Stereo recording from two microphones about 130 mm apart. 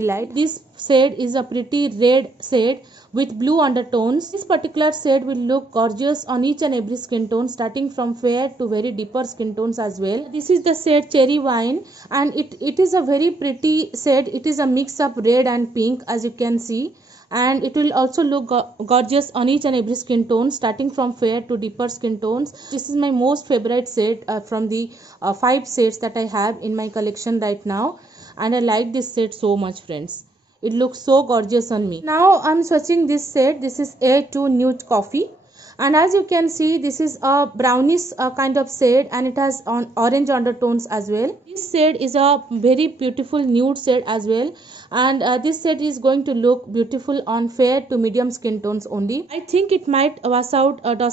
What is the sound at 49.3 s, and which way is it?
A woman's voice, 50° right (ahead or behind).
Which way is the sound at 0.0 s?
20° right (ahead or behind).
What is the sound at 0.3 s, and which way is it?
A woman's voice, 35° right (ahead or behind).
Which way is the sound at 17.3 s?
30° right (ahead or behind).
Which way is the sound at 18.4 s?
50° right (ahead or behind).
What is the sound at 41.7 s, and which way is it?
A woman's voice, 50° right (ahead or behind).